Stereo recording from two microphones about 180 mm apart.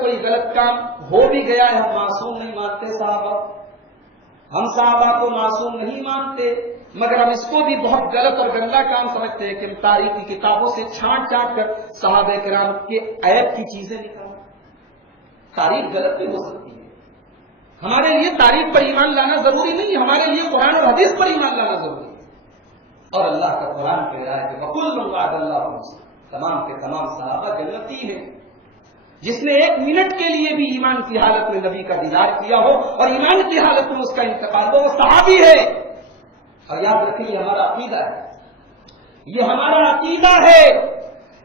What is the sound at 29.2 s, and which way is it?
A man's voice, 45° right (ahead or behind).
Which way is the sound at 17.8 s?
45° right (ahead or behind).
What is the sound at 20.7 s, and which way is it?
A woman's voice, 50° right (ahead or behind).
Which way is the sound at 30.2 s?
55° right (ahead or behind).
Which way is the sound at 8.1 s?
55° right (ahead or behind).